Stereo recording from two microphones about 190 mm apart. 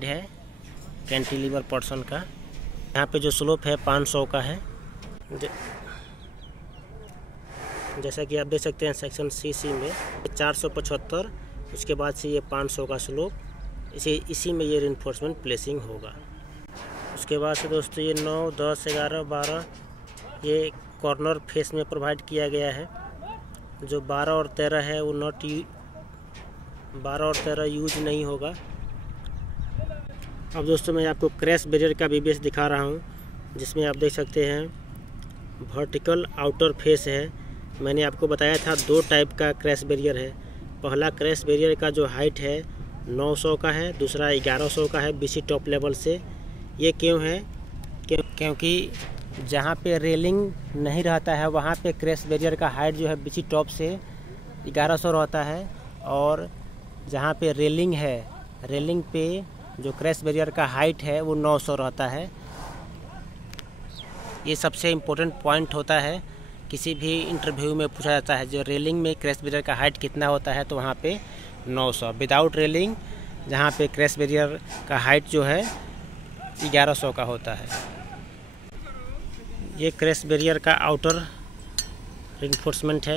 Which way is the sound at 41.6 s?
5° left (ahead or behind).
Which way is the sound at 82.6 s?
5° right (ahead or behind).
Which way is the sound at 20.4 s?
10° left (ahead or behind).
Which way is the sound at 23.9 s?
10° left (ahead or behind).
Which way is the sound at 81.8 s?
90° left.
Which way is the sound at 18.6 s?
10° left (ahead or behind).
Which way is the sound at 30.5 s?
5° left (ahead or behind).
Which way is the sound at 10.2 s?
5° left (ahead or behind).